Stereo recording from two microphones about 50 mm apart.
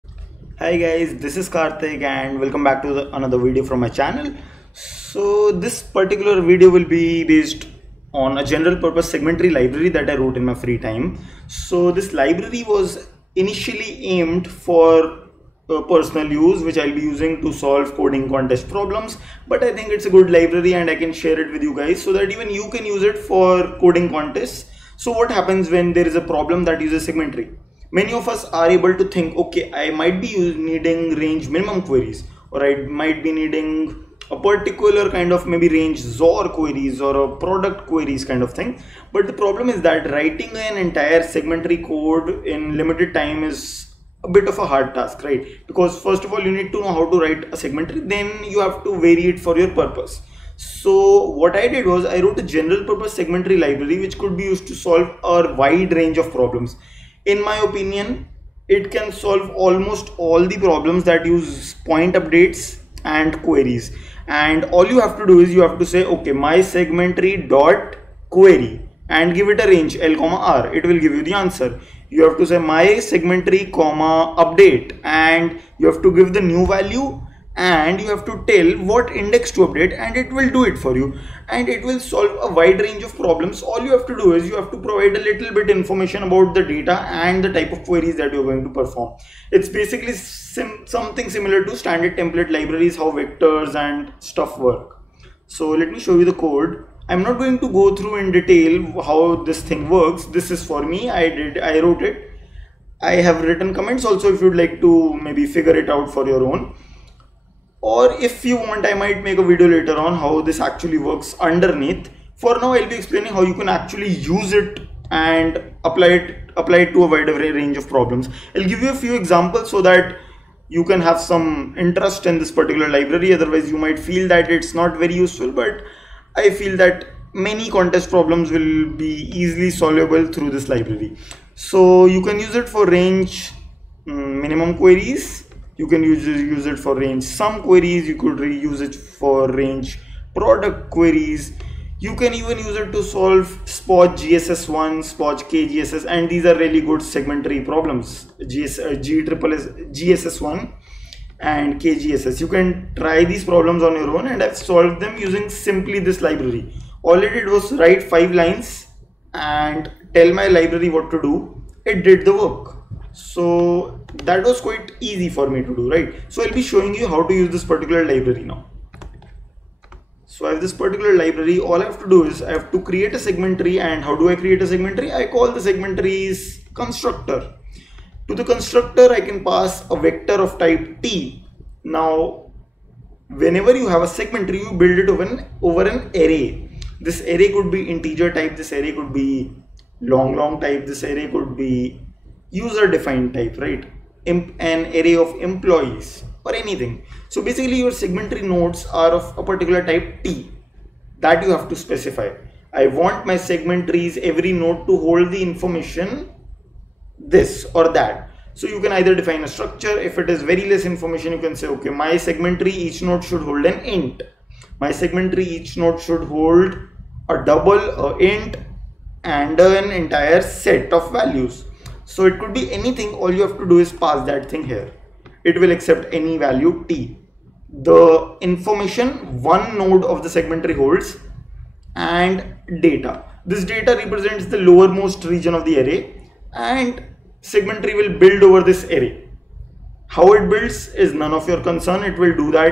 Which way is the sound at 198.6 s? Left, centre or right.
Centre.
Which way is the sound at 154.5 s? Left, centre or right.
Centre.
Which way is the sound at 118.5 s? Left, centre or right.
Centre.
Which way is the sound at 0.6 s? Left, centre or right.
Centre.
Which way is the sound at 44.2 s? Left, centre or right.
Centre.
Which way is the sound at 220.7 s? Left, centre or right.
Centre.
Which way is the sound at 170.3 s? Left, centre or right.
Centre.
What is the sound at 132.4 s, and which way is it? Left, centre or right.
Speech, centre.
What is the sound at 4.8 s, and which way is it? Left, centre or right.
A man's voice, centre.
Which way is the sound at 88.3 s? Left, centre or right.
Centre.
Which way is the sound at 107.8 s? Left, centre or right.
Centre.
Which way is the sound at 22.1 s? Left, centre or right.
Centre.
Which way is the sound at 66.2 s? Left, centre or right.
Centre.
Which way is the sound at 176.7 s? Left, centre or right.
Centre.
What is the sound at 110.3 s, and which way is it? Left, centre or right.
Speech, centre.